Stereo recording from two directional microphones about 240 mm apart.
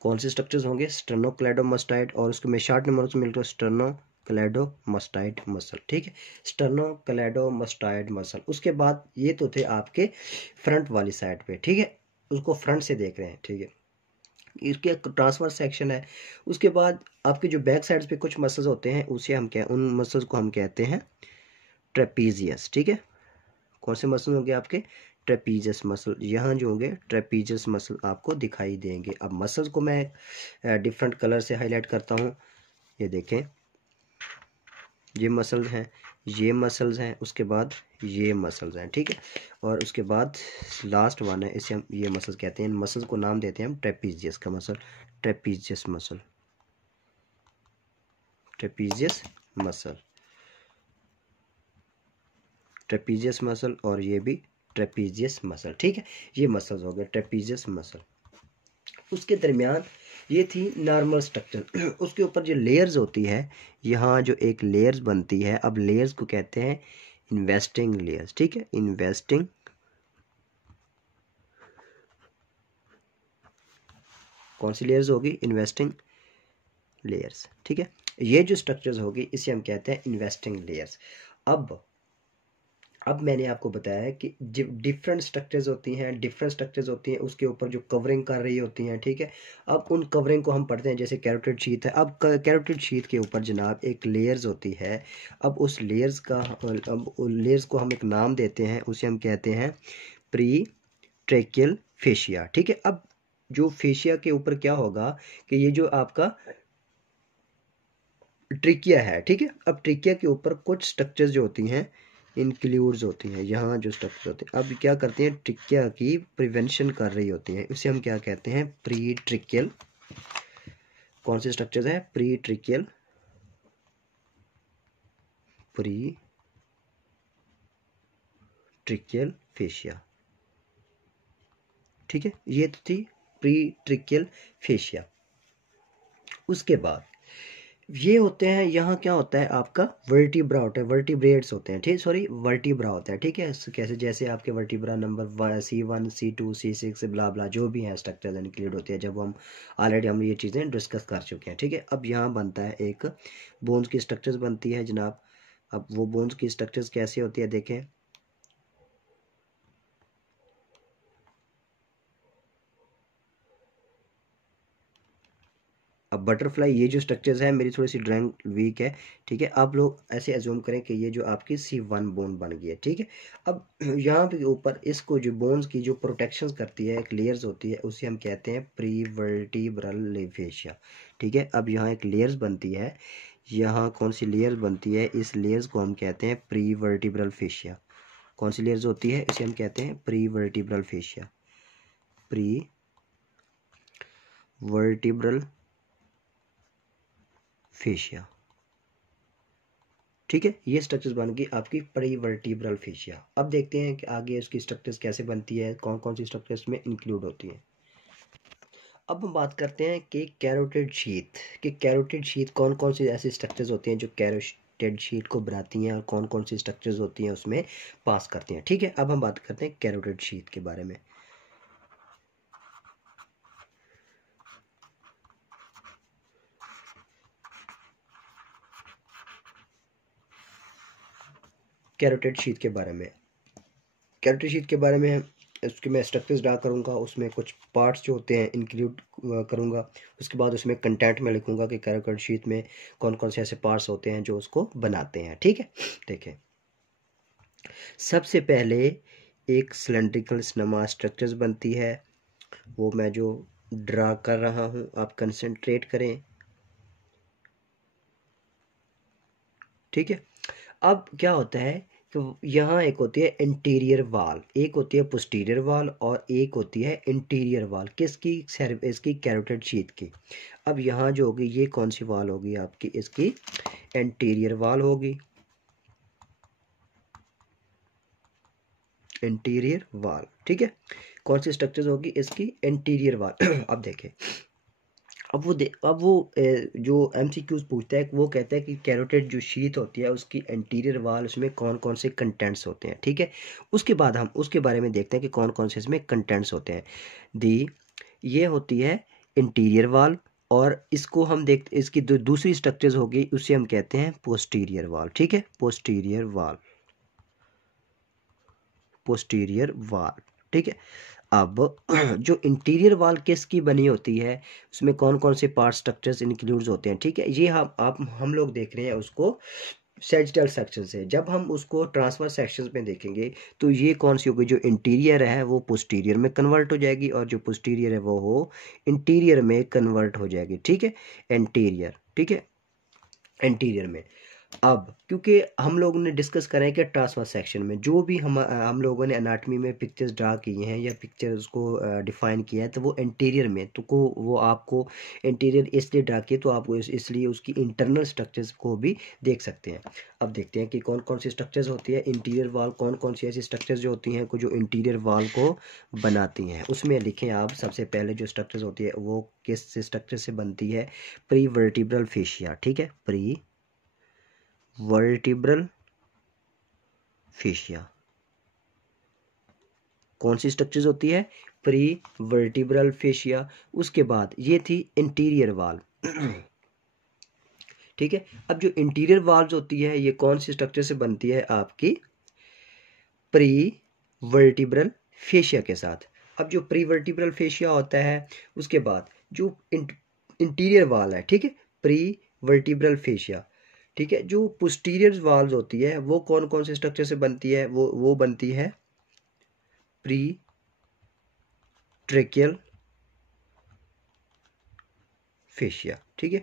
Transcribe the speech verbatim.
कौन से स्ट्रक्चर्स होंगे, स्टर्नोक्लेडोमास्टाइड, और उसको में शॉर्ट नंबर से मिलकर स्टर्नोक्लेडोमास्टाइड मसल, ठीक है, स्टर्नोक्लेडोमास्टाइड मसल। उसके बाद ये तो थे आपके फ्रंट वाली साइड पे, ठीक है, उसको फ्रंट से देख रहे हैं, ठीक है, इसके ट्रांसफर सेक्शन है। उसके बाद आपके जो बैक साइड्स पे कुछ मसल्स होते हैं उसे हम क्या उन मसल्स को हम कहते हैं ट्रेपीजियस, ठीक है। कौन से मसल होंगे आपके, ट्रेपीजियस मसल, यहाँ जो होंगे ट्रेपीजियस मसल आपको दिखाई देंगे। अब मसल्स को मैं डिफरेंट कलर से हाईलाइट करता हूँ, ये देखें, ये मसल्स हैं, ये मसल्स हैं, उसके बाद ये मसल्स हैं, ठीक है, और उसके बाद लास्ट वन है, इसे हम ये मसल्स कहते हैं। इन मसल्स को नाम देते हैं हम ट्रेपीजियस का muscle, trapezius muscle, trapezius muscle, trapezius muscle, और ये भी ट्रेपीजियस मसल, ठीक है, ये मसल्स हो गए ट्रेपीजियस मसल। उसके दरमियान ये थी नॉर्मल स्ट्रक्चर, उसके ऊपर जो लेयर्स होती है, यहाँ जो एक लेयर्स बनती है, अब लेयर्स को कहते हैं इन्वेस्टिंग लेयर्स, ठीक है, इन्वेस्टिंग कौन सी लेयर्स होगी, इन्वेस्टिंग लेयर्स, ठीक है, ये जो स्ट्रक्चर्स होगी इसे हम कहते हैं इन्वेस्टिंग लेयर्स। अब अब मैंने आपको बताया कि डिफरेंट स्ट्रक्चर्स होती हैं, डिफरेंट स्ट्रक्चर्स होती हैं, उसके ऊपर जो कवरिंग कर रही होती हैं, ठीक है। अब उन कवरिंग को हम पढ़ते हैं, जैसे कैरोटिड शीथ है, अब कैरोटिड शीथ के ऊपर जनाब एक लेयर्स होती है। अब उस लेयर्स का अब लेयर्स को हम एक नाम देते हैं, उसे हम कहते हैं प्री ट्रेकियल फेशिया, ठीक है। अब जो फेशिया के ऊपर क्या होगा कि ये जो आपका ट्रिकिया है, ठीक है, अब ट्रिकिया के ऊपर कुछ स्ट्रक्चर्स जो होती हैं इंक्लूड्स होती हैं, यहाँ जो स्ट्रक्चर होते हैं, अब क्या करते हैं, ट्रिकिया की प्रिवेंशन कर रही होती हैं, इसे हम क्या कहते हैं प्री ट्रिकियल, कौन से स्ट्रक्चर्स हैं, प्री ट्रिकियल, प्री ट्रिकियल फेशिया, ठीक है, ये तो थी प्री ट्रिकियल फेशिया। उसके बाद ये होते हैं, यहाँ क्या होता है आपका वर्टिब्रा होता है, वर्टिब्रेट्स होते हैं, ठीक, सॉरी वर्टिब्रा होता है, ठीक है, कैसे जैसे आपके vertebra number C one C to C six ब्ला ब्ला जो भी हैं स्ट्रक्चर इंक्लूड होती है, जब हम ऑलरेडी हम ये चीज़ें डिस्कस कर चुके हैं, ठीक है। अब यहाँ बनता है एक बोन्स की स्ट्रक्चर्स बनती है जनाब। अब वो बोन्स की स्ट्रक्चर्स कैसे होती है देखें, अब बटरफ्लाई, ये जो स्ट्रक्चर्स है, मेरी थोड़ी सी ड्राइंग वीक है, ठीक है, आप लोग ऐसे एज्यूम करें कि ये जो आपकी सी वन बोन बन गई है, ठीक है। अब यहाँ पे ऊपर इसको जो बोन्स की जो प्रोटेक्शंस करती है, एक लेयर्स होती है, उसे हम कहते हैं प्री वर्टिब्रल फेशिया, ठीक है। अब यहाँ एक लेयर्स बनती है, यहाँ कौन सी लेयर्स बनती है, इस लेयर्स को हम कहते हैं प्री वर्टिब्रल फेशिया, कौन सी लेयर्स होती है, इसे हम कहते हैं pre vertebral fascia, pre vertebral fascia, ठीक है, ये स्ट्रक्चर्स बन गई आपकी प्री वर्टिब्रल फेशिया। अब देखते हैं कि आगे उसकी स्ट्रक्चर्स कैसे बनती है, कौन कौन सी स्ट्रक्चर्स में इंक्लूड होती हैं। अब हम बात करते हैं कि कैरोटिड शीथ, कि कैरोटिड शीथ कौन कौन सी ऐसी स्ट्रक्चर्स होती हैं जो कैरोटिड शीथ को बनाती हैं, और कौन कौन सी स्ट्रक्चर्स होती हैं उसमें पास करती हैं, ठीक है। अब हम बात करते हैं कैरोटिड शीथ के बारे में। कैरोटिड शीथ के बारे में कैरोटिड शीथ के बारे में उसके मैं स्ट्रक्चर्स ड्रा करूँगा, उसमें कुछ पार्ट्स जो होते हैं इंक्लूड करूँगा। उसके बाद उसमें कंटेंट में लिखूँगा कि कैरोटिड शीथ में कौन कौन से ऐसे पार्ट्स होते हैं जो उसको बनाते हैं। ठीक है, देखें सबसे पहले एक सिलेंड्रिकल नमा स्ट्रक्चर्स बनती है, वो मैं जो ड्रा कर रहा हूँ आप कंसंट्रेट करें। ठीक है, अब क्या होता है कि यहाँ एक होती है इंटीरियर वाल, एक होती है पोस्टीरियर वाल और एक होती है इंटीरियर वाल। किसकी? इसकी कैरोटिड शीथ की। अब यहाँ जो होगी ये कौन सी वाल होगी आपकी? इसकी इंटीरियर वाल होगी, इंटीरियर वाल। ठीक है, कौन सी स्ट्रक्चर्स होगी? इसकी इंटीरियर वाल। अब देखें, अब वो दे अब वो जो एमसीक्यूज पूछता है वो कहता है कि कैरोटिड जो शीथ होती है उसकी इंटीरियर वाल, उसमें कौन कौन से कंटेंट्स होते हैं। ठीक है, उसके बाद हम उसके बारे में देखते हैं कि कौन कौन से इसमें कंटेंट्स होते हैं। दी ये होती है इंटीरियर वाल और इसको हम देखते इसकी दू, दूसरी स्ट्रक्चर्स होगी उसे हम कहते हैं पोस्टीरियर वाल। ठीक है, पोस्टीरियर वाल, पोस्टीरियर वाल। ठीक है, अब जो इंटीरियर वाल किसकी बनी होती है उसमें कौन कौन से पार्ट स्ट्रक्चर्स इंक्लूड्स होते हैं। ठीक है, ये हम आप हम लोग देख रहे हैं उसको सैजिटल सेक्शन से। जब हम उसको ट्रांसफर सेक्शंस में देखेंगे तो ये कौन सी होगी? जो इंटीरियर है वो पोस्टीरियर में कन्वर्ट हो जाएगी और जो पोस्टीरियर है वो हो इंटीरियर में कन्वर्ट हो जाएगी। ठीक है, इंटीरियर। ठीक है, इंटीरियर में। अब क्योंकि हम लोगों ने डिस्कस करें कि ट्रांसफर सेक्शन में जो भी हम हम लोगों ने एनाटॉमी में पिक्चर्स ड्रा किए हैं या पिक्चर्स को डिफाइन किया है तो वो इंटीरियर में तो को वो आपको इंटीरियर इसलिए ड्रा किए तो आप इस, इसलिए उसकी इंटरनल स्ट्रक्चर्स को भी देख सकते हैं। अब देखते हैं कि कौन कौन सी स्ट्रक्चर्स होती है इंटीरियर वाल, कौन कौन सी ऐसी स्ट्रक्चर्स जो होती हैं को जो इंटीरियर वाल को बनाती हैं। उसमें लिखें आप सबसे पहले जो स्ट्रक्चर्स होती है वो किस स्ट्रक्चर से बनती है? Pre vertebral fascia. ठीक है, प्री वर्टिब्रल फेशिया। कौन सी स्ट्रक्चर्स होती है? Pre vertebral fascia. उसके बाद ये थी इंटीरियर वाल। ठीक है, अब जो इंटीरियर वाल्स होती है ये कौन सी स्ट्रक्चर से बनती है? आपकी प्री वर्टिब्रल फेशिया के साथ। अब जो प्री वर्टिब्रल फेशिया होता है उसके बाद जो इंटीरियर वाल है, ठीक है, प्री वर्टिब्रल फेशिया। ठीक है, जो पोस्टीरियर वाल्स होती है वो कौन कौन से स्ट्रक्चर से बनती है? वो वो बनती है प्री ट्रेकियल फेशिया। ठीक है,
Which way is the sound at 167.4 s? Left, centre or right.
Right.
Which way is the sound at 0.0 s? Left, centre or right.
Right.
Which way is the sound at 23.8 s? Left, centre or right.
Right.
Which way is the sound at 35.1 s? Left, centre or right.
Right.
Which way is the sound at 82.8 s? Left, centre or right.
Right.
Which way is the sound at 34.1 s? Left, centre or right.
Centre.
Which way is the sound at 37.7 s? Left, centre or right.
Right.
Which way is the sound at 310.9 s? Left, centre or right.
Right.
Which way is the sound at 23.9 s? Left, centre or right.
Right.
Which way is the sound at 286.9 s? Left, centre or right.
Right.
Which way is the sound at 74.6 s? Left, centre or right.
Right.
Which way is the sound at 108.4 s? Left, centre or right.
Right.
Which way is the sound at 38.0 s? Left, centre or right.
Right.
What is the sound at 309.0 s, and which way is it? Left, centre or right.
Speech, right.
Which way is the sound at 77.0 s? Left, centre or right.
Right.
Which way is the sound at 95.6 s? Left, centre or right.
Right.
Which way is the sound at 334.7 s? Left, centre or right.
Right.